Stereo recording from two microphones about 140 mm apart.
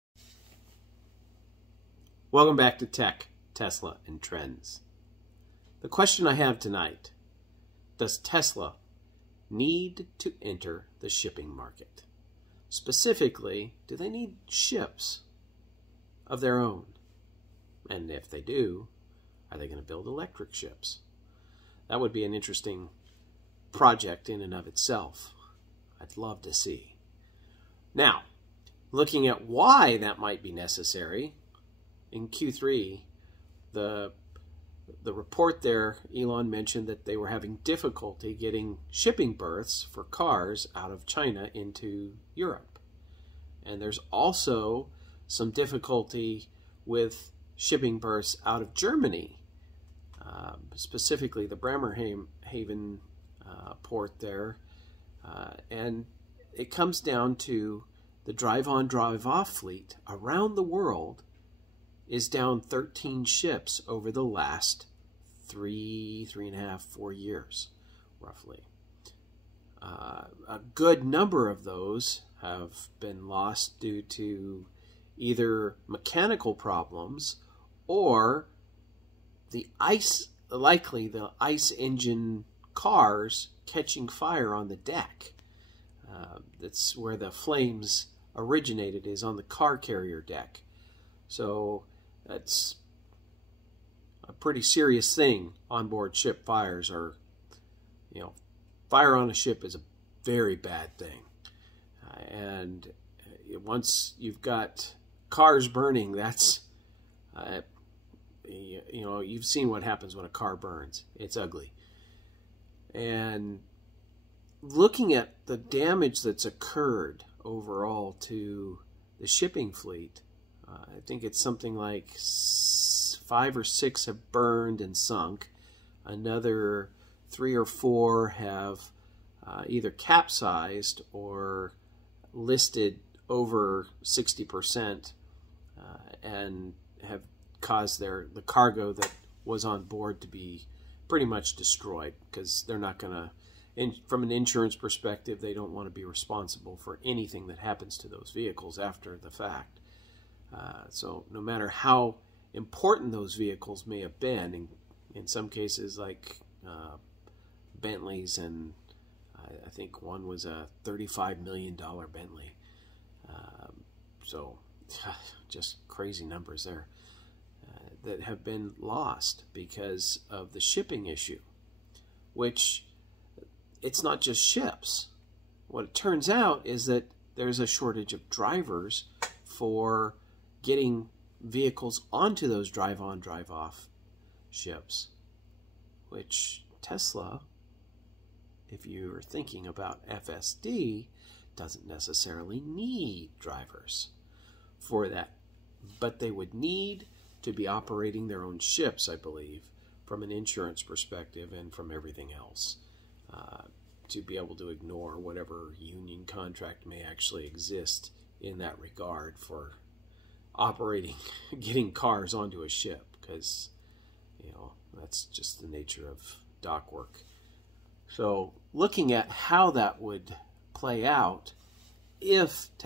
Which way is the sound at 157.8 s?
30° right (ahead or behind).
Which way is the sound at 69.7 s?
30° right (ahead or behind).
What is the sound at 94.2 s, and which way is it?
Speech, 30° right (ahead or behind).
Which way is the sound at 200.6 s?
35° right (ahead or behind).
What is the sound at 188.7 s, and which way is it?
Speech, 25° right (ahead or behind).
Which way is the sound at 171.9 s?
30° right (ahead or behind).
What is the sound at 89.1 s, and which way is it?
Speech, 30° right (ahead or behind).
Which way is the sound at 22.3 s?
30° right (ahead or behind).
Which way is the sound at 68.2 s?
30° right (ahead or behind).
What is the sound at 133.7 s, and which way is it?
Speech, 25° right (ahead or behind).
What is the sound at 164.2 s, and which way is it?
Speech, 30° right (ahead or behind).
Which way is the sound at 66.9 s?
30° right (ahead or behind).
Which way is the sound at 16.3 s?
30° right (ahead or behind).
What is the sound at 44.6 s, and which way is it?
Speech, 35° right (ahead or behind).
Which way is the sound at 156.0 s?
30° right (ahead or behind).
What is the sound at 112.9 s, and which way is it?
Speech, 25° right (ahead or behind).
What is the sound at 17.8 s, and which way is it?
Speech, 30° right (ahead or behind).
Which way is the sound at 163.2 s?
30° right (ahead or behind).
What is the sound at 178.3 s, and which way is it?
Speech, 30° right (ahead or behind).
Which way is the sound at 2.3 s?
30° right (ahead or behind).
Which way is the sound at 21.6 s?
30° right (ahead or behind).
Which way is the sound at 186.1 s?
30° right (ahead or behind).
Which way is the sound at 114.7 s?
25° right (ahead or behind).